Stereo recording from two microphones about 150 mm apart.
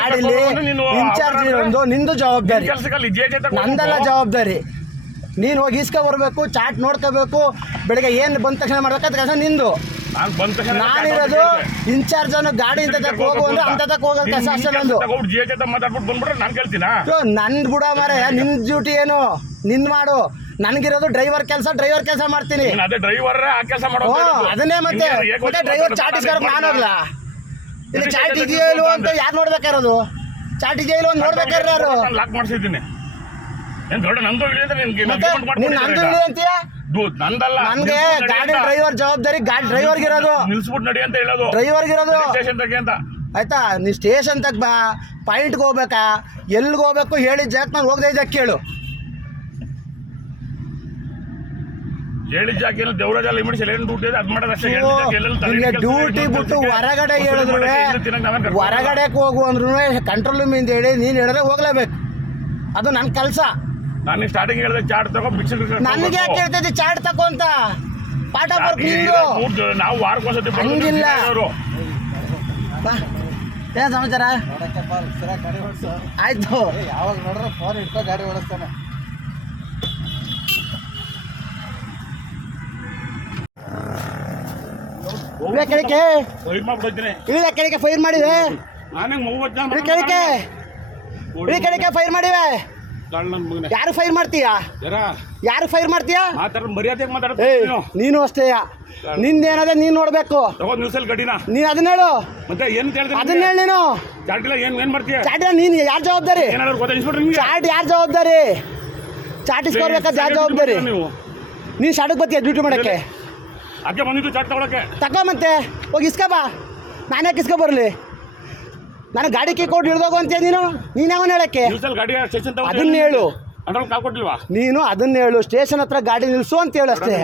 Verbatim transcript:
Incharge ಒಂದು ನಿಂದು ಜವಾಬ್ದಾರಿ, ನಂದೆಲ್ಲ ಜವಾಬ್ದಾರಿ. ನೀನು ಹೋಗಿ ಇಸ್ಕೊ ಬರ್ಬೇಕು, ಚಾಟ್ ನೋಡ್ಕೋಬೇಕು, ಬೆಳಗ್ಗೆ ಏನು ಬಂದ ತಕ್ಷಣ ಮಾಡ್ಬೇಕಾದ ಕೆಲಸ ನಿಂದು. ನಾನಿರೋದು ಇನ್ಚಾರ್ಜ್ ಅನ್ನೋ ಗಾಡಿ ಇಂತ ಹೋಗು ಅಂದ್ರೆ ಅಂತ ತಕ್ಕ ಹೋಗೋ ಕೆಲಸ ಅಷ್ಟೇ ನಂದು. ನನ್ ಬಿಡ ಮಾರೆ, ನಿನ್ ಡ್ಯೂಟಿ ಏನು ನಿನ್ ಮಾಡು. ನನ್ಗಿರೋದು ಡ್ರೈವರ್ ಕೆಲಸ, ಡ್ರೈವರ್ ಕೆಲಸ ಮಾಡ್ತೀನಿ. ಅದನ್ನೇ ಮತ್ತೆ ಮತ್ತೆ ಡ್ರೈವರ್ ಚಾಟ್ ಇಸ್ಕೊಳಕ್ ನಾನಲ್ಲ. ಇಲ್ಲಿ ಚಾಟ್ ಇದೆಯೋ ಇಲ್ವೋ ಅಂತ ಯಾರು ನೋಡ್ಬೇಕಾರೋದು? ಚಾಟ್ ಇದೆಯೋ ಇಲ್ವೋ ಅಂತ ನೋಡ್ಬೇಕಾರ ಯಾರು? ಲಾಕ್ ಮಾಡಿಸಿದ್ದೀನಿ. ನನ್ಗೆ ಗಾಡಿ ಡ್ರೈವರ್ ಜವಾಬ್ದಾರಿ, ಗಾಡಿ ಡ್ರೈವರ್ಗೆ ಇರೋದು. ನಿಲ್ಸ್ಬಿಟ್ಟು ನಡಿ ಅಂತ ಹೇಳೋದು ಡ್ರೈವರ್ಗೆ ಇರೋದು. ಆಯ್ತಾ? ನೀ ಸ್ಟೇಷನ್ ತಗ ಬಾ, ಪಾಯಿಂಟ್ಗೆ ಹೋಗ್ಬೇಕಾ, ಎಲ್ಲಿಗೆ ಹೋಗ್ಬೇಕು ಹೇಳಿದ ಜಾಕ್ ನಾನು ಹೋಗದೆ ಇದ್ದಾಗ ಕೇಳು. ಡ್ಯೂಟಿ ಬಿಟ್ಟು ಹೊರಗಡೆ ಹೇಳಿದ್ರು, ಹೊರಗಡೆ ಹೋಗು ಅಂದ್ರೂ ಕಂಟ್ರೋಲ್ ರೂಮ್ ಇಂದ ಹೇಳಿ ನೀನು ಹೇಳಿದ್ರೆ ಹೋಗ್ಲೇಬೇಕು. ಅದು ನನ್ನ ಕೆಲಸ. ನಾನು ಸ್ಟಾರ್ಟಿಂಗ್ ಹೇಳಿದೆ ಚಾಟ್ ತಗೋ, ನನಗೆ ಯಾಕೆ ಹೇಳ್ತಿದ್ದೆ ಚಾಟ್ ತಗೋ ಅಂತ? ಪಾಠ ಬರ್ಕ್ ನಿಂದು. ನಾವು ವಾರಕ್ಕೊಂದ್ಸತಿ ಹಂಗಿಲ್ಲ. ಏನ್ ಸಮಾಚಾರ? ಆಯ್ತು. ಯಾವಾಗ ನೋಡ್ರೆ ಫೋನ್ ಇಟ್ಕೋ ಗಾಡಿ ಓಡಿಸ್ತಾನೆ. ಕೆಳಕ್ಕೆ ಇಲ್ಲ, ಕೆಳಕ್ಕೆ ಫೈರ್ ಮಾಡಿವೆ. ಕೆಳಕ್ಕೆ ಇಳಿ, ಕೆಳಕ್ಕೆ ಫೈರ್ ಮಾಡಿವೆ. ಯಾರು ಫೈರ್ ಮಾಡ್ತೀಯಾ? ಯಾರು ಫೈರ್ ಮಾಡ್ತೀಯಾ? ನೀನು ಅಷ್ಟೇ. ನಿಂದೇನದೆ ನೀನ್ ನೋಡ್ಬೇಕು. ನೀನ್ ಅದನ್ನ ಹೇಳು, ಅದನ್ನ ಹೇಳಿ. ನೀನು ಚಾಟ್ ನೀನ್ ಯಾರ ಜವಾಬ್ದಾರಿ? ಚಾಟ್ ಯಾರ ಜವಾಬ್ದಾರಿ? ಚಾಟ್ ಇಸ್ಕೊಡ್ಬೇಕಾದ ಯಾರ ಜವಾಬ್ದಾರಿ? ನೀನ್ ಶಾಡಕ್ ಬರ್ತೀಯ ಡ್ಯೂಟಿ ಮಾಡಕ್ಕೆ? ತಗೋ ಮತ್ತೆ ಹೋಗಿ ಇಸ್ಕೊ ಬಾ. ನಾನು ಯಾಕೆ ಇಸ್ಕೊ ಬರಲಿ? ನನಗೆ ಗಾಡಿ ಕೀ ಕೊಟ್ಟು ಹಿಡ್ದೋಗು ಅಂತೀಯ ನೀನು? ನೀನು ಯಾವನ್ ಹೇಳಕ್ಕೆ? ಅದನ್ನ ಹೇಳು ನೀನು, ಅದನ್ನ ಹೇಳು. ಸ್ಟೇಷನ್ ಹತ್ರ ಗಾಡಿ ನಿಲ್ಸು ಅಂತ ಹೇಳು ಅಷ್ಟೇ.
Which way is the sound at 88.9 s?
25° right (ahead or behind).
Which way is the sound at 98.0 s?
45° right (ahead or behind).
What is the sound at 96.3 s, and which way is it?
A man's voice, 20° right (ahead or behind).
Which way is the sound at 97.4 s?
55° right (ahead or behind).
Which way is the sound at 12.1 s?
45° right (ahead or behind).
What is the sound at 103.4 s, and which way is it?
Speech, 45° right (ahead or behind).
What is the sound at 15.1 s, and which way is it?
Speech, 25° right (ahead or behind).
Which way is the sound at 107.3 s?
45° right (ahead or behind).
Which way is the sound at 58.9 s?
50° right (ahead or behind).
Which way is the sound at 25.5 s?
60° right (ahead or behind).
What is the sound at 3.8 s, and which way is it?
A man's voice, 40° right (ahead or behind).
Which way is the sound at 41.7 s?
50° right (ahead or behind).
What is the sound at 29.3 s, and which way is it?
A man's voice, 45° right (ahead or behind).